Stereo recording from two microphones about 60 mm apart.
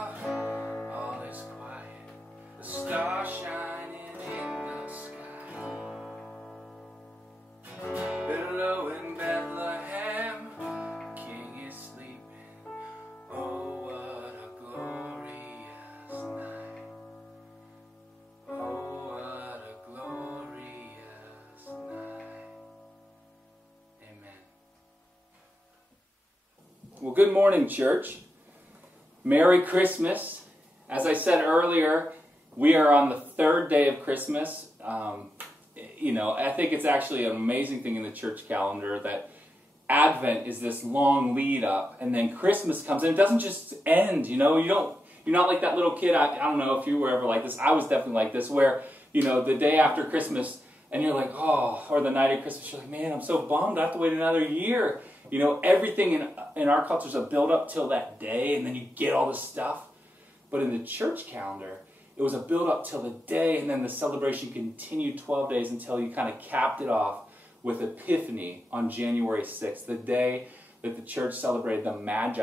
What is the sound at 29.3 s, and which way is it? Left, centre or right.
Speech, right.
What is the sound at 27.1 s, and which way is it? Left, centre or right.
Speech, right.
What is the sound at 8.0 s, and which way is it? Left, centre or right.
Music, centre.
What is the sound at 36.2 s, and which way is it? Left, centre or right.
A man's voice, right.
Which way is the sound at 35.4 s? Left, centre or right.
Right.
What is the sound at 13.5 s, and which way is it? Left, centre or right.
Music, centre.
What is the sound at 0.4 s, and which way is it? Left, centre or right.
Music, centre.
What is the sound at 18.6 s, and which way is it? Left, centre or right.
Music, centre.